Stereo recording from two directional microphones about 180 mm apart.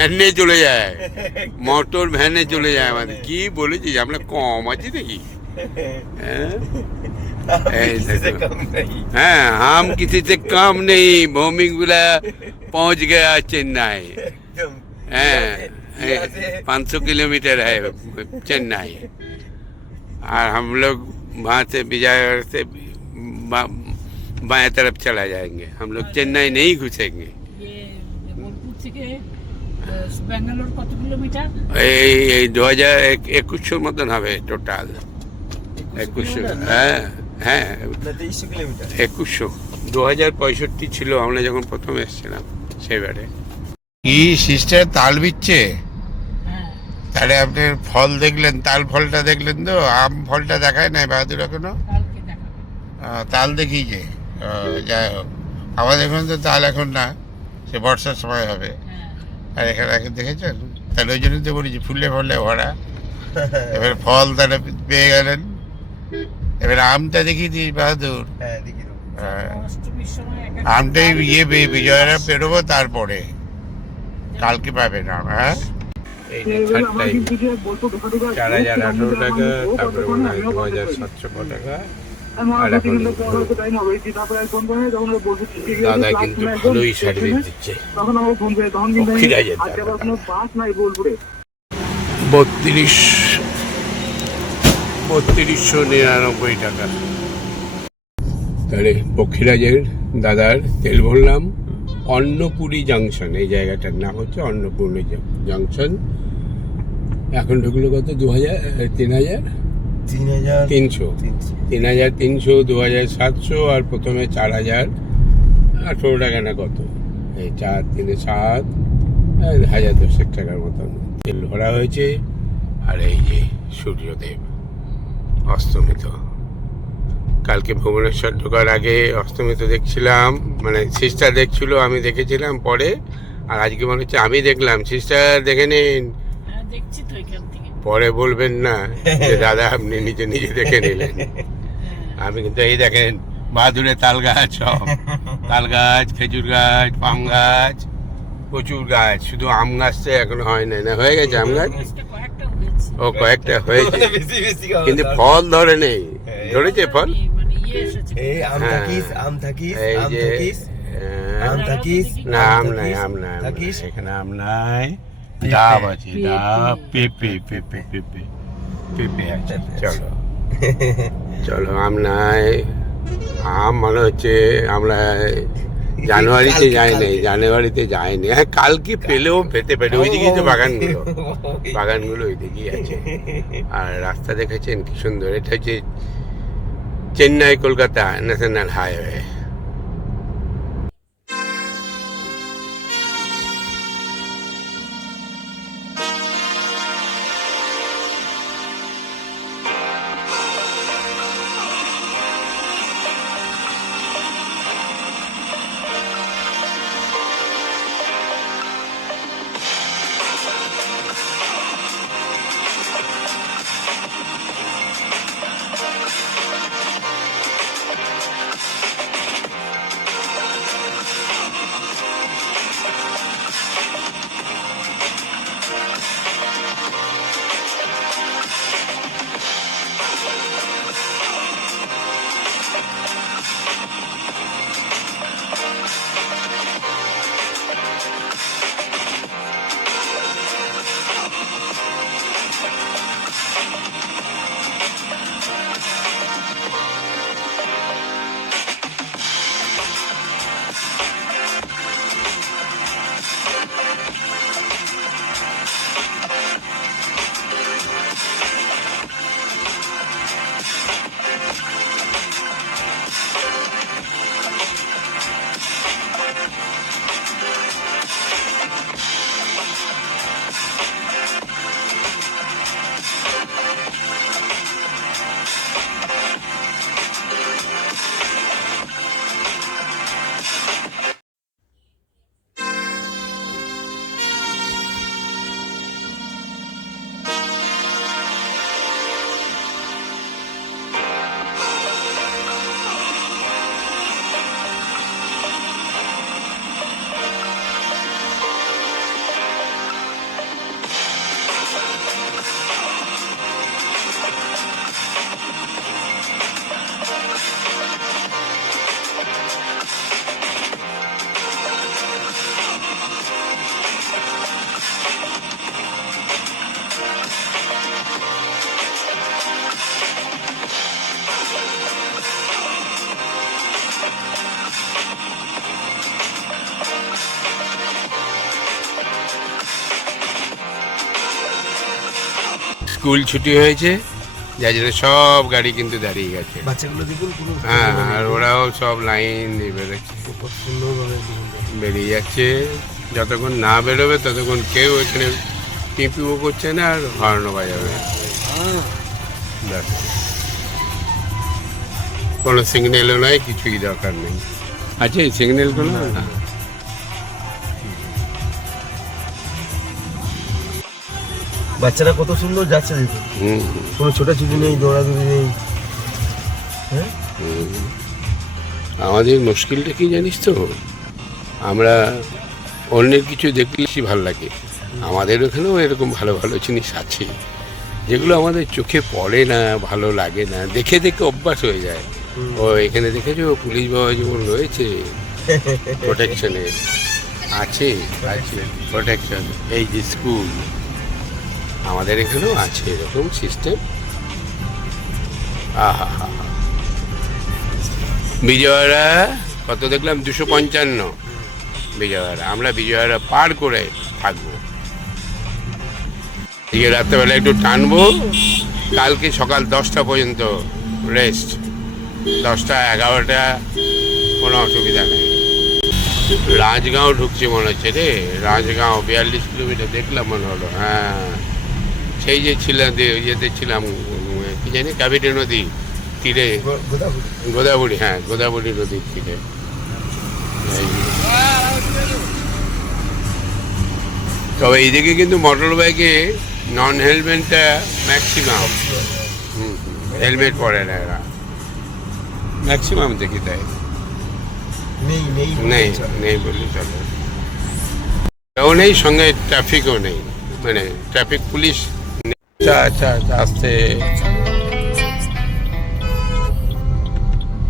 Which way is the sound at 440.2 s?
15° right (ahead or behind).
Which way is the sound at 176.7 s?
35° left (ahead or behind).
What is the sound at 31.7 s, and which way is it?
Speech, 10° right (ahead or behind).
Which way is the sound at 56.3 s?
Centre (ahead or behind).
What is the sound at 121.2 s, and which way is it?
Speech, centre (ahead or behind).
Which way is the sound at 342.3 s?
Centre (ahead or behind).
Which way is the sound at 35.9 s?
10° left (ahead or behind).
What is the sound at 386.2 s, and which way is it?
Speech, 5° left (ahead or behind).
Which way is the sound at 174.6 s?
15° left (ahead or behind).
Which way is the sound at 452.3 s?
15° right (ahead or behind).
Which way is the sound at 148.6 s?
15° right (ahead or behind).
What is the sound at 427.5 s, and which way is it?
Speech, 10° left (ahead or behind).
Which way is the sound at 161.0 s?
10° right (ahead or behind).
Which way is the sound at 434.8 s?
5° right (ahead or behind).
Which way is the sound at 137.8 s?
Centre (ahead or behind).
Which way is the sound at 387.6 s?
20° right (ahead or behind).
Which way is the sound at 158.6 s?
5° right (ahead or behind).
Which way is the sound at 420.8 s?
15° right (ahead or behind).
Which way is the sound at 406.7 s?
10° right (ahead or behind).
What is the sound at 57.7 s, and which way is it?
A man's voice, 10° right (ahead or behind).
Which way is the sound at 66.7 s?
5° right (ahead or behind).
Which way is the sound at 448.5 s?
5° right (ahead or behind).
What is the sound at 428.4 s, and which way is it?
Speech, 25° right (ahead or behind).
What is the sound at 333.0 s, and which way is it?
Speech, 5° left (ahead or behind).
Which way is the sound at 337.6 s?
Centre (ahead or behind).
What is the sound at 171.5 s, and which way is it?
Speech, centre (ahead or behind).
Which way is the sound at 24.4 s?
Centre (ahead or behind).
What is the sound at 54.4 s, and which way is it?
A man's voice, 5° right (ahead or behind).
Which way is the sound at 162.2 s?
10° right (ahead or behind).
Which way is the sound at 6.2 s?
10° left (ahead or behind).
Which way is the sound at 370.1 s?
Centre (ahead or behind).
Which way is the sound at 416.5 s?
Centre (ahead or behind).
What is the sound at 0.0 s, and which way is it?
Speech, centre (ahead or behind).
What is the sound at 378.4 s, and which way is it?
Speech, 5° right (ahead or behind).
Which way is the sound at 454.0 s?
10° right (ahead or behind).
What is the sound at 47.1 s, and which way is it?
A man's voice, 15° right (ahead or behind).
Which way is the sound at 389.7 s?
15° right (ahead or behind).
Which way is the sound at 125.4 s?
Centre (ahead or behind).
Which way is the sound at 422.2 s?
10° right (ahead or behind).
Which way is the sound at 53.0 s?
10° right (ahead or behind).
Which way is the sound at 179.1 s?
5° left (ahead or behind).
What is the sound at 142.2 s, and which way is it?
A man's voice, 15° right (ahead or behind).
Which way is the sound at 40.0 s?
20° right (ahead or behind).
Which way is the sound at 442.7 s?
30° right (ahead or behind).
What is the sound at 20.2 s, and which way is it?
Speech, 5° right (ahead or behind).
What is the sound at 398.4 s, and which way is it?
Speech, 10° right (ahead or behind).